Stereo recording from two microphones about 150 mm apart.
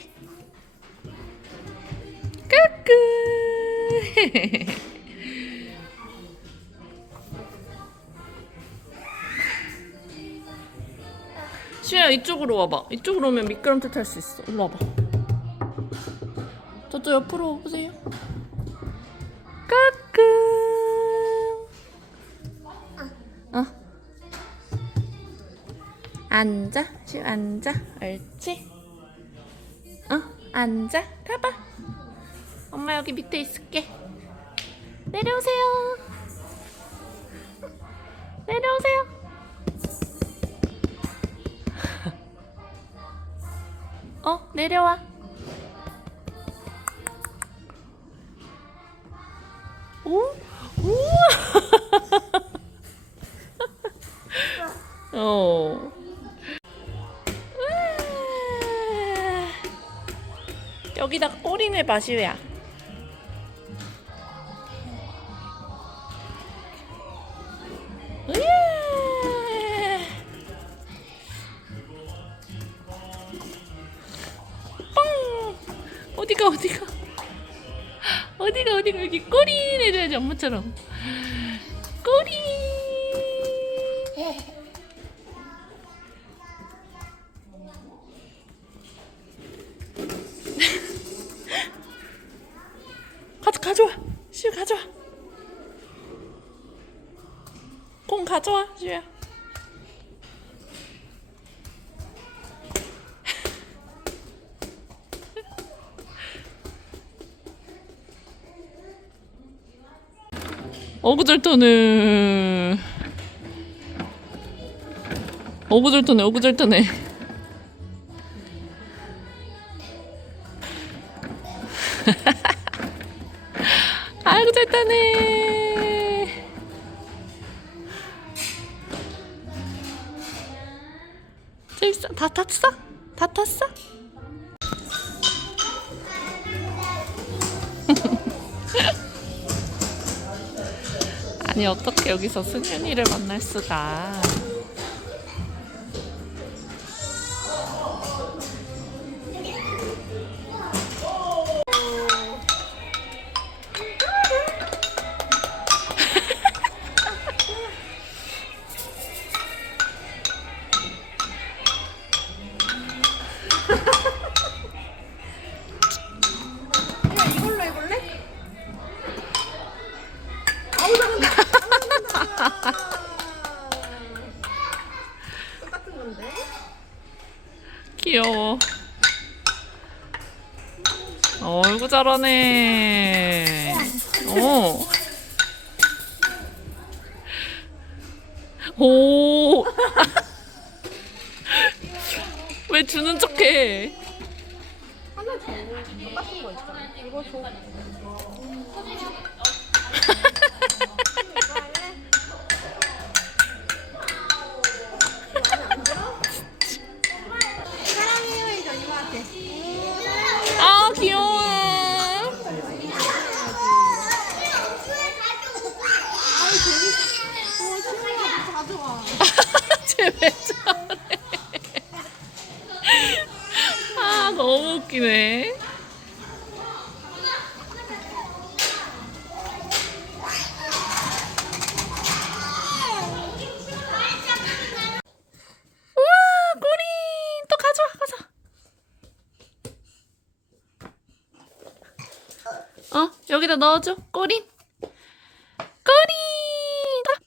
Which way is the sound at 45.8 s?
5° right (ahead or behind).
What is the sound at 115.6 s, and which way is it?
Speech, 40° right (ahead or behind).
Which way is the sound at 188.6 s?
10° right (ahead or behind).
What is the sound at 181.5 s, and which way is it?
Speech, 5° right (ahead or behind).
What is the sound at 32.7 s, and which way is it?
A woman's voice, 10° right (ahead or behind).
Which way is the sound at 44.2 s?
10° right (ahead or behind).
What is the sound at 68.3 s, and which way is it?
Cat, centre (ahead or behind).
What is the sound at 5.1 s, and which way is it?
Music, centre (ahead or behind).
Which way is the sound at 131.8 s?
40° right (ahead or behind).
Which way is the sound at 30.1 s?
20° right (ahead or behind).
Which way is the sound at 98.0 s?
Centre (ahead or behind).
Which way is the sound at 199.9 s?
5° left (ahead or behind).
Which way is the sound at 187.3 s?
10° right (ahead or behind).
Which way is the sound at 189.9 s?
15° right (ahead or behind).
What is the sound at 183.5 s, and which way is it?
Music, 15° right (ahead or behind).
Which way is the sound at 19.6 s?
10° left (ahead or behind).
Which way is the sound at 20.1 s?
10° right (ahead or behind).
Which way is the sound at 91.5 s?
Centre (ahead or behind).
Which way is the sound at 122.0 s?
20° right (ahead or behind).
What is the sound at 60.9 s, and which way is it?
Music, centre (ahead or behind).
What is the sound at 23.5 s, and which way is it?
A woman's voice, 20° right (ahead or behind).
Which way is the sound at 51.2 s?
10° right (ahead or behind).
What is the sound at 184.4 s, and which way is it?
Speech, 15° right (ahead or behind).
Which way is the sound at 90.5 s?
Centre (ahead or behind).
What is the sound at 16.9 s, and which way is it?
A woman's voice, 30° left (ahead or behind).